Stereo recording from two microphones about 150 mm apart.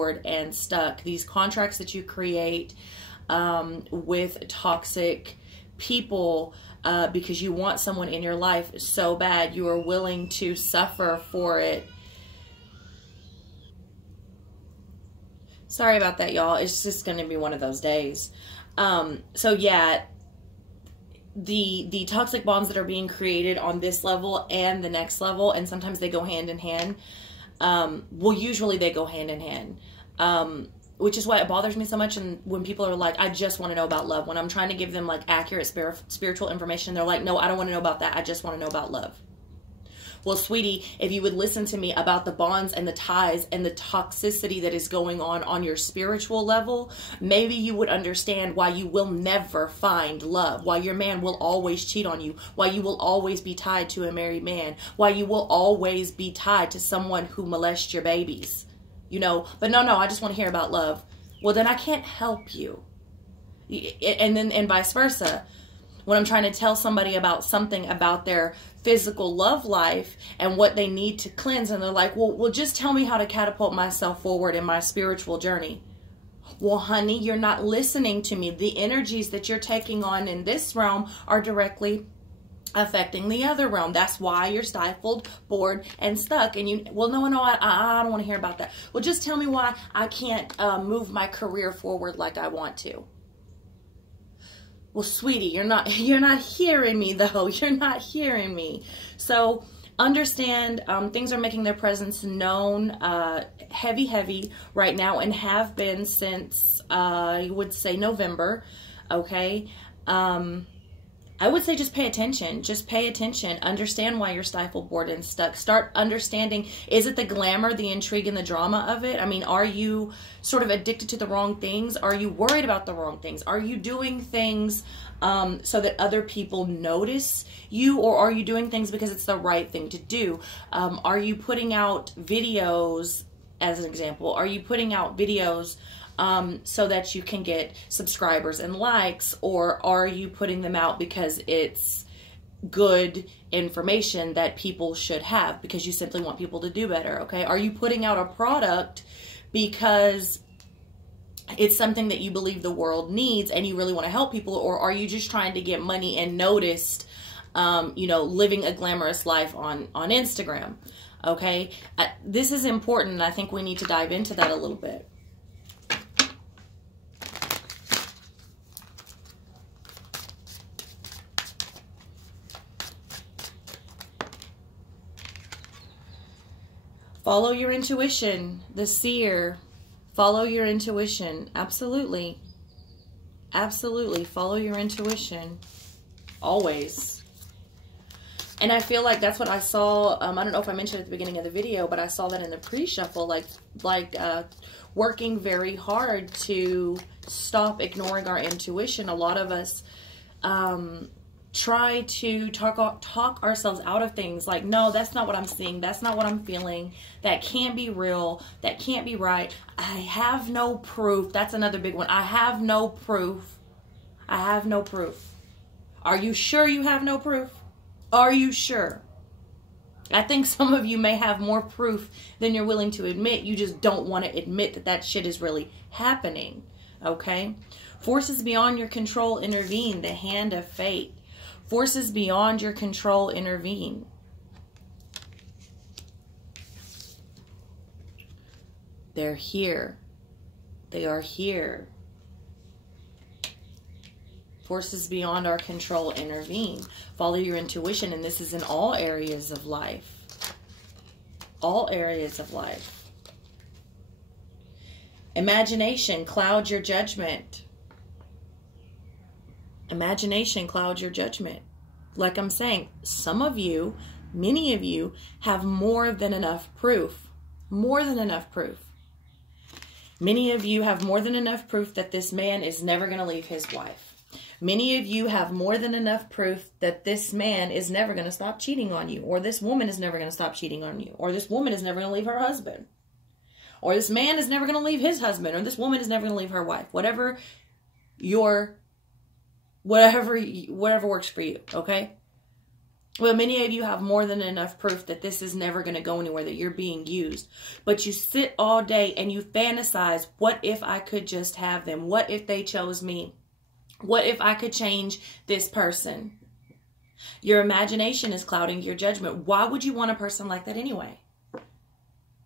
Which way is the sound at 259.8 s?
45° left (ahead or behind).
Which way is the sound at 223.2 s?
30° left (ahead or behind).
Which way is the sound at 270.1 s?
40° left (ahead or behind).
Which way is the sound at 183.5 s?
35° left (ahead or behind).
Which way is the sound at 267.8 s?
30° left (ahead or behind).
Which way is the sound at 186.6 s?
35° left (ahead or behind).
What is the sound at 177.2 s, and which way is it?
Speech, 35° left (ahead or behind).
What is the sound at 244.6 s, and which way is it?
Speech, 35° left (ahead or behind).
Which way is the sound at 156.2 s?
35° left (ahead or behind).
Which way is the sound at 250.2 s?
25° left (ahead or behind).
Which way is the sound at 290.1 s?
30° left (ahead or behind).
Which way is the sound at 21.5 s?
40° left (ahead or behind).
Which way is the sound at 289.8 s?
35° left (ahead or behind).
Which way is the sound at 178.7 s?
35° left (ahead or behind).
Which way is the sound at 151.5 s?
35° left (ahead or behind).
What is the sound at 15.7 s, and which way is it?
Speech, 35° left (ahead or behind).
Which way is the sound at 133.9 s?
35° left (ahead or behind).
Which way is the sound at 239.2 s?
35° left (ahead or behind).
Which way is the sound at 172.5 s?
20° left (ahead or behind).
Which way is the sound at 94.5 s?
30° left (ahead or behind).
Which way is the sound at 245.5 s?
40° left (ahead or behind).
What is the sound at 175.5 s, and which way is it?
Bird flight, 5° right (ahead or behind).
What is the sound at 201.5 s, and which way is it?
A woman's voice, 35° left (ahead or behind).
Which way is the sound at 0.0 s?
35° left (ahead or behind).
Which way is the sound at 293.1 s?
35° left (ahead or behind).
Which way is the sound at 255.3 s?
40° left (ahead or behind).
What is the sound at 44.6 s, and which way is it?
Speech, 35° left (ahead or behind).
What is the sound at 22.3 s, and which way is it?
Speech, 35° left (ahead or behind).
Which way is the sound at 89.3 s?
30° left (ahead or behind).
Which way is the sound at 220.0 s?
30° left (ahead or behind).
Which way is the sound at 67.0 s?
35° left (ahead or behind).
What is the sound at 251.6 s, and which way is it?
Speech, 40° left (ahead or behind).